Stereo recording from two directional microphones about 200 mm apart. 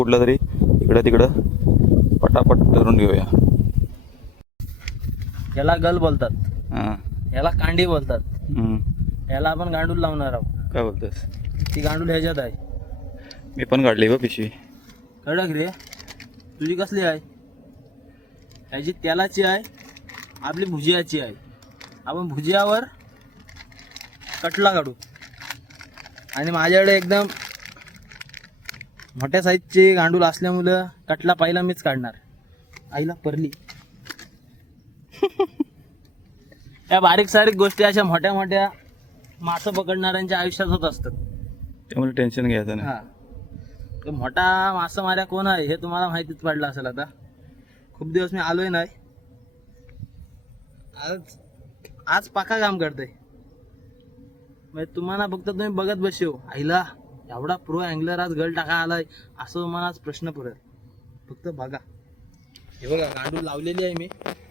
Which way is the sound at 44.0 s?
Centre (ahead or behind).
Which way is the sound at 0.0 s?
10° left (ahead or behind).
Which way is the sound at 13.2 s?
Centre (ahead or behind).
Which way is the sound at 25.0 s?
Centre (ahead or behind).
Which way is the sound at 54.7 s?
10° right (ahead or behind).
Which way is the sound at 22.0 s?
15° right (ahead or behind).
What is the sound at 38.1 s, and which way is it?
Speech, 15° right (ahead or behind).